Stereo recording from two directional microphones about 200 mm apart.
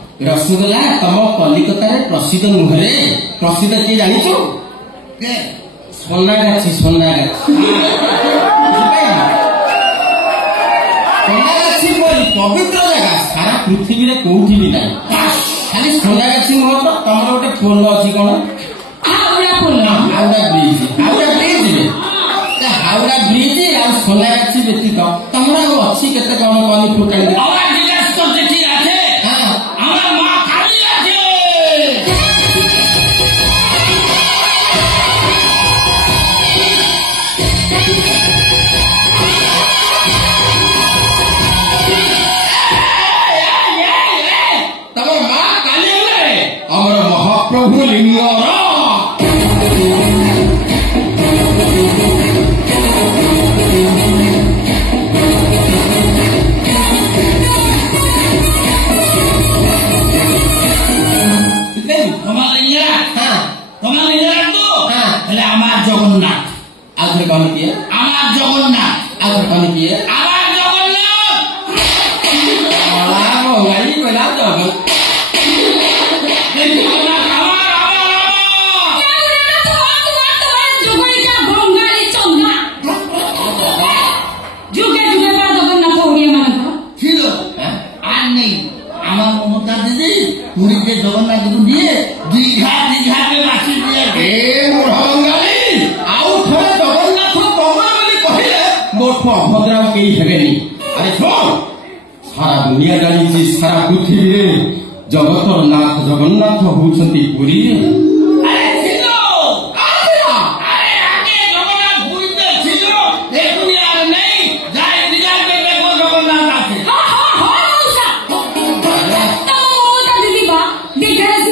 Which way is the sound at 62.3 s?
50° right (ahead or behind).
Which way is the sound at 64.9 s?
50° right (ahead or behind).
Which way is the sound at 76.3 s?
50° right (ahead or behind).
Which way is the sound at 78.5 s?
50° right (ahead or behind).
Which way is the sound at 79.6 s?
50° right (ahead or behind).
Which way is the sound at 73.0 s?
50° right (ahead or behind).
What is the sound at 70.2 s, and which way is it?
Music, 50° right (ahead or behind).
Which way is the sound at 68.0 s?
50° right (ahead or behind).